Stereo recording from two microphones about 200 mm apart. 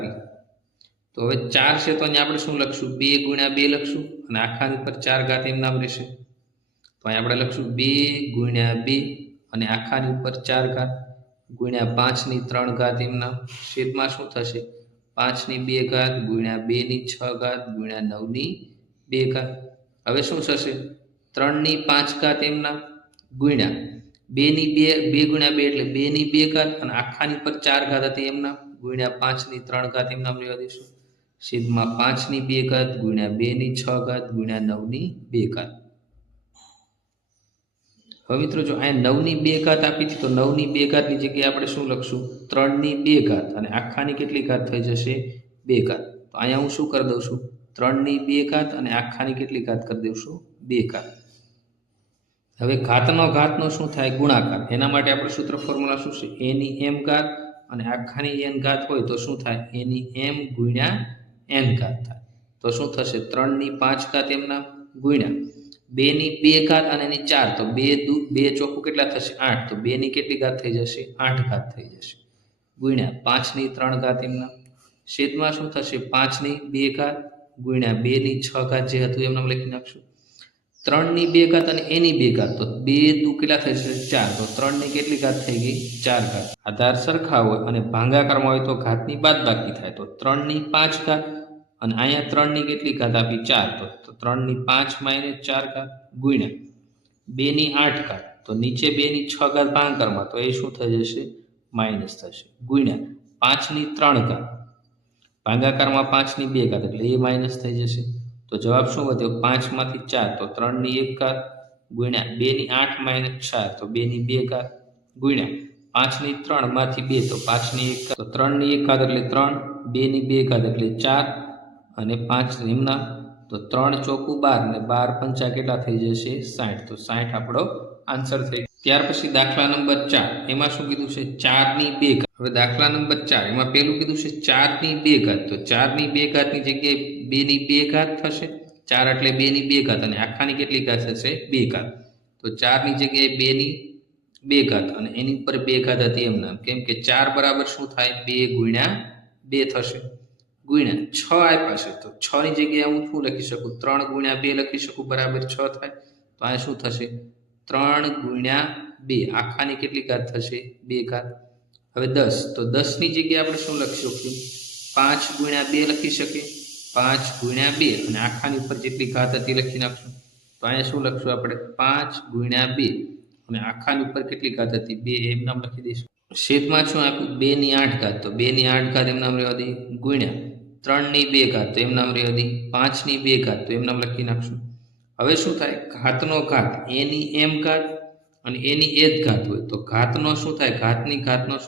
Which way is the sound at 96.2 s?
30° right (ahead or behind).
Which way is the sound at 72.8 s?
45° right (ahead or behind).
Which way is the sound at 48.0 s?
45° right (ahead or behind).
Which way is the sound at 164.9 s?
45° right (ahead or behind).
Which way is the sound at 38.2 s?
40° right (ahead or behind).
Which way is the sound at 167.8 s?
45° right (ahead or behind).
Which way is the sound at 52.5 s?
40° right (ahead or behind).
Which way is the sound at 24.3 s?
50° right (ahead or behind).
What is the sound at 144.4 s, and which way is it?
A man's voice, 50° right (ahead or behind).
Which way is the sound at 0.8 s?
50° right (ahead or behind).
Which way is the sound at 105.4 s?
30° right (ahead or behind).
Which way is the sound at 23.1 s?
50° right (ahead or behind).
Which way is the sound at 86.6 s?
30° right (ahead or behind).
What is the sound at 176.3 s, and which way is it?
A man's voice, 45° right (ahead or behind).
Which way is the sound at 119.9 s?
30° right (ahead or behind).